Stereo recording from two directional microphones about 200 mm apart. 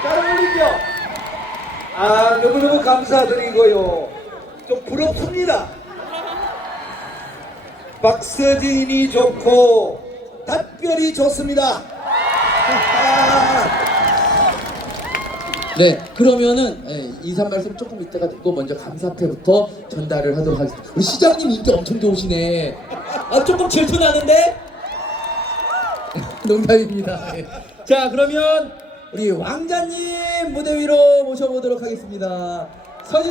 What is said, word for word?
따라올리죠. 아, 너무너무 감사드리고요. 좀 부럽습니다. 박서진이 좋고 답변이 좋습니다. 네, 그러면은 예, 인사 말씀 조금 이따가 듣고 먼저 감사패부터 전달을 하도록 하겠습니다. 우리 시장님 인기 엄청 좋으시네. 아, 조금 질투나는데? 농담입니다. 예. 자, 그러면 우리 왕자님 무대 위로 모셔보도록 하겠습니다. 서진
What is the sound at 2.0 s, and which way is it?
A man's voice, 10° left (ahead or behind).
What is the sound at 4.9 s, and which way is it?
A man's voice, 10° left (ahead or behind).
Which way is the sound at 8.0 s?
10° left (ahead or behind).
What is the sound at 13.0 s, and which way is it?
A man's voice, 15° left (ahead or behind).